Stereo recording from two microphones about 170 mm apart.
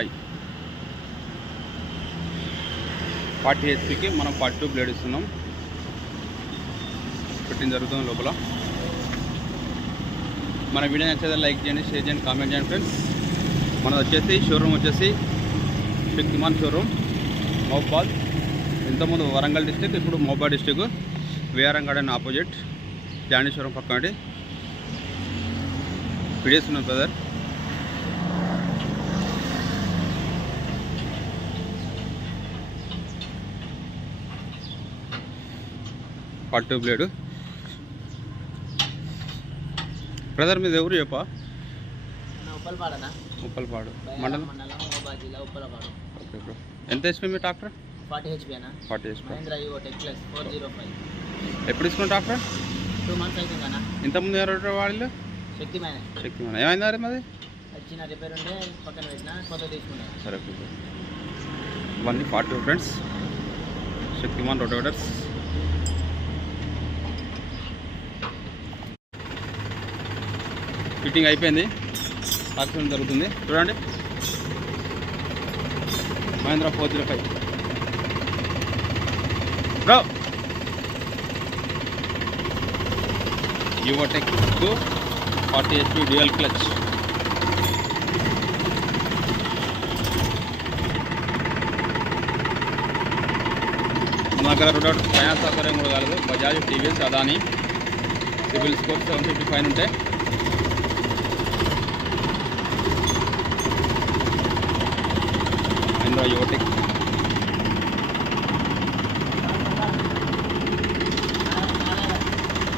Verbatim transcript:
Forty హెచ్పికి మనం forty two blade ఇస్తున్నాం. Fitting జరుగుతుంది లోపల. మన వీడియో నచ్చితే లైక్ చేయండి, షేర్ చేయండి, కామెంట్ చేయండి ఫ్రెండ్స్. మనది వచ్చేసి షోరూమ్ వచ్చేసి శక్తిమాన్ షోరూమ్ మహబాద్. ఇంతకుముందు వరంగల్ డిస్టిక్, ఇప్పుడు మహబాద్ district, VRM garden opposite Johnny showroom పక్కన వీడియోస్ ఉన్నాం brother. Forty two blade brother. మీద ఎవరు చెప్పా? ఉప్పల్పాడనా? ఉప్పల్పాడు మండలం ఓకే బ్రో. ఎంత హెచ్పి మీ ట్రాక్టర్? ఫార్టీ హెచ్పి అన్న. Forty HP Mahindra EO tech plus four zero five. ఎప్పుడు తీసుకున్న ట్రాక్టర్? టూ మంత్స్ అవుతుంది అన్న. ఇంతకుముందు ఎవరు వాళ్ళు? శక్తిమాన్. శక్తిమాన్ ఏమైంది మరి? మాది చిన్న రిపేర్ ఉంటే పక్కన పెట్టిన, కొత్త తీసుకున్నాను. సరే ఇవన్నీ forty friends, Shaktimaan rotavators. Fitting అయిపోయింది, పార్కింగ్ జరుగుతుంది. చూడండి Mahindra four zero five bro. Yuvo Tech forty HP dual clutch. మన దగ్గర రోడ్ ఫైనాన్స్ సౌకర్యం కూడా కాలేదు. Bajaj, TVS, Adani civil score seven fifty five ఉంటాయి. యువటెక్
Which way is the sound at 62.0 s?
5° left (ahead or behind).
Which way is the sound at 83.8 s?
Centre (ahead or behind).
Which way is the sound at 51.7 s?
5° left (ahead or behind).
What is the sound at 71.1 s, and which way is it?
Speech, 5° left (ahead or behind).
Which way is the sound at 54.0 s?
5° left (ahead or behind).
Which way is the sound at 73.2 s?
10° left (ahead or behind).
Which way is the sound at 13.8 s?
15° left (ahead or behind).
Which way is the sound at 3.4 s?
5° left (ahead or behind).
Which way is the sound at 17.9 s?
5° right (ahead or behind).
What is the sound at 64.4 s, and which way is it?
Speech, 5° left (ahead or behind).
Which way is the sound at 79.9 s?
10° left (ahead or behind).